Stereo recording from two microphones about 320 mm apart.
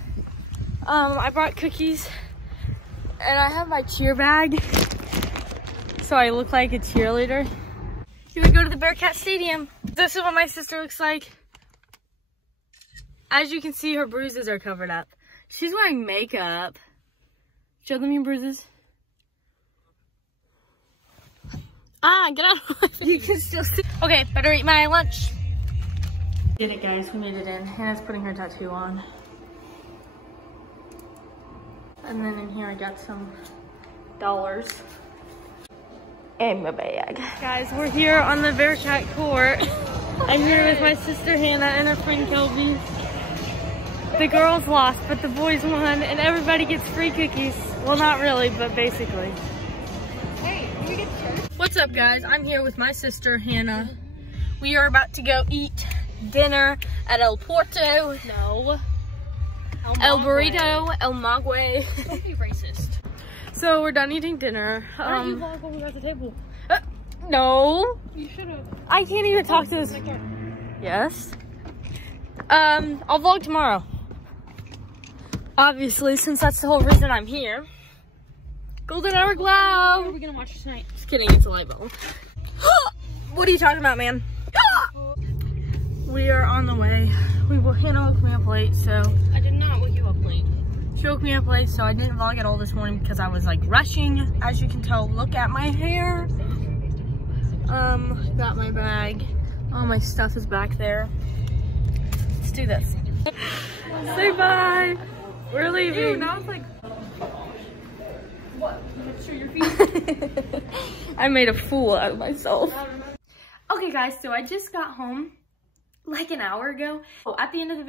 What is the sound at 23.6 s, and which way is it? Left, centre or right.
Speech, centre.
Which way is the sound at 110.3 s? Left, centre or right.
Centre.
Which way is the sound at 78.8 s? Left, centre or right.
Centre.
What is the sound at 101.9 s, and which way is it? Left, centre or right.
Vehicle, centre.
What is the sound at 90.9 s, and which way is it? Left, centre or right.
Vehicle, centre.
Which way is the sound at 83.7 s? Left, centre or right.
Centre.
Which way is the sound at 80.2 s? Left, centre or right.
Left.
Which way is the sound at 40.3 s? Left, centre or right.
Left.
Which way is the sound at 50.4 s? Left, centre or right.
Left.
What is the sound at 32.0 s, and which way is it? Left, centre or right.
A woman's voice, centre.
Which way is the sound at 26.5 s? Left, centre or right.
Right.